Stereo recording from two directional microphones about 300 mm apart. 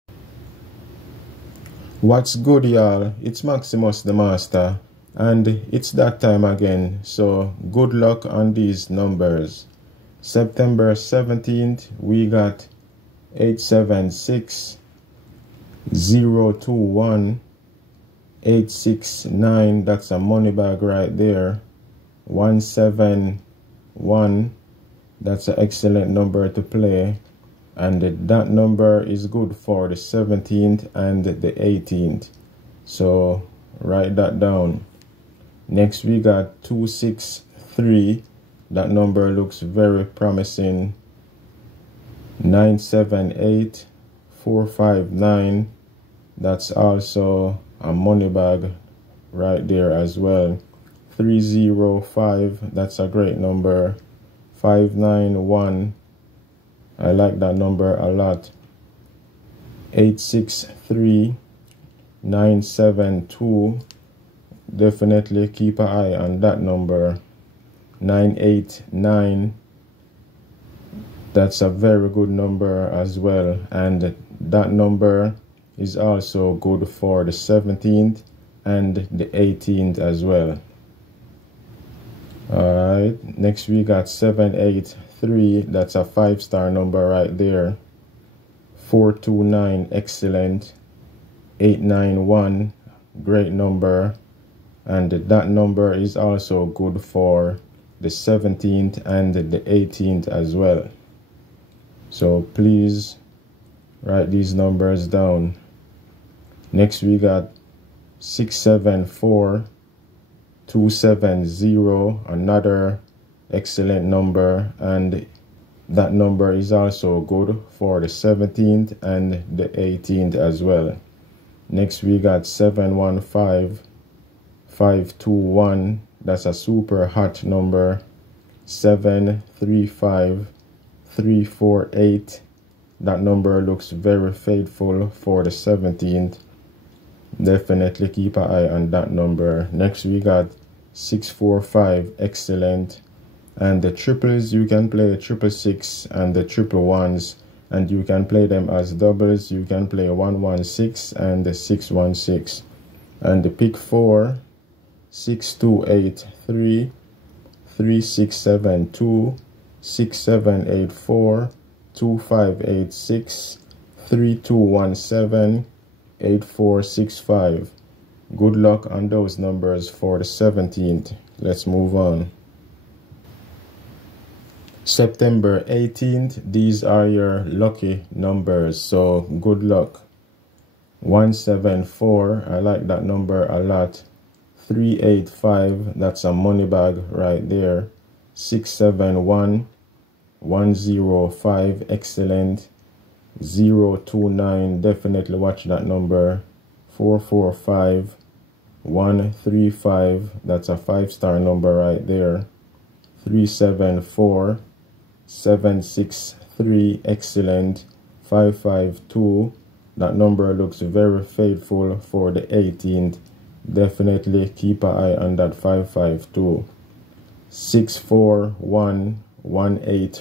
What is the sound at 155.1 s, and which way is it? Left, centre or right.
Speech, centre.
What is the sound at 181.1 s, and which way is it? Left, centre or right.
Speech, centre.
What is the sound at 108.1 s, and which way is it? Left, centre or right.
Speech, centre.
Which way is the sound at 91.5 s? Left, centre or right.
Centre.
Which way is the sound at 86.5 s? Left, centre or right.
Left.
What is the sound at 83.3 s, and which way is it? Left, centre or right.
Speech, centre.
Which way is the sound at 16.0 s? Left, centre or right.
Centre.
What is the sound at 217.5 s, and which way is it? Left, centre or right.
Speech, centre.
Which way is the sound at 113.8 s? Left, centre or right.
Left.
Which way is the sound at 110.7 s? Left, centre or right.
Centre.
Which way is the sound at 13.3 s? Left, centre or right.
Centre.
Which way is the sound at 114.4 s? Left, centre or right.
Centre.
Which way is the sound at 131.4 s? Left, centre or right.
Centre.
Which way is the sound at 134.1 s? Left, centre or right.
Centre.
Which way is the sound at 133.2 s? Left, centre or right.
Left.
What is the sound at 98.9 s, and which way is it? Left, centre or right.
Speech, centre.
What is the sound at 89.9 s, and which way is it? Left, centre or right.
Speech, centre.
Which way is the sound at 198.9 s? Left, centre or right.
Centre.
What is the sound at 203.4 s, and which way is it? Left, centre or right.
Speech, centre.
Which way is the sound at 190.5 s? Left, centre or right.
Centre.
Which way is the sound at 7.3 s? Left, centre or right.
Left.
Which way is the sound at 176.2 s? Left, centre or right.
Centre.